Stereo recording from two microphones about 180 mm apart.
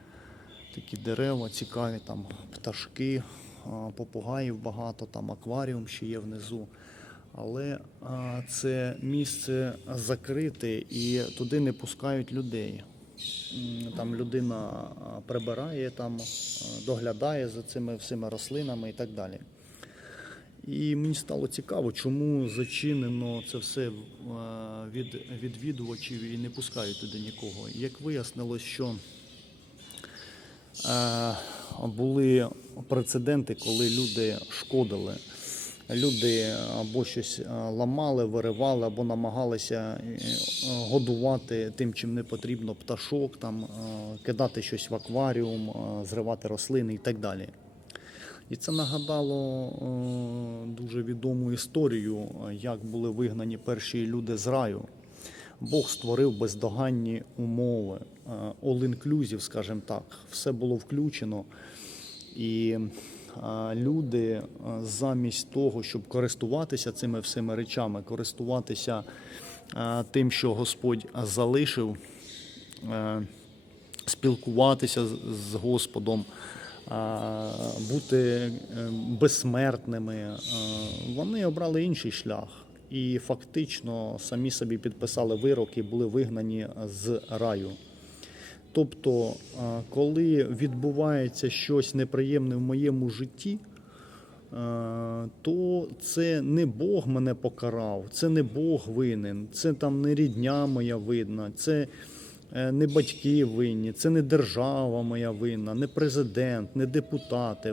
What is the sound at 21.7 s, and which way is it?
A man's voice, centre (ahead or behind).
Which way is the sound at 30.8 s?
Centre (ahead or behind).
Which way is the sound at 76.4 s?
5° left (ahead or behind).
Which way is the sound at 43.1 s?
Centre (ahead or behind).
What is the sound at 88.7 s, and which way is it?
Speech, 5° right (ahead or behind).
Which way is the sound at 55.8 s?
Centre (ahead or behind).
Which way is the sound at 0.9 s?
Centre (ahead or behind).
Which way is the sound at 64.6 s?
Centre (ahead or behind).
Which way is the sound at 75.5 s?
20° left (ahead or behind).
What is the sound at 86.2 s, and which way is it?
Speech, 5° right (ahead or behind).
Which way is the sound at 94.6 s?
Centre (ahead or behind).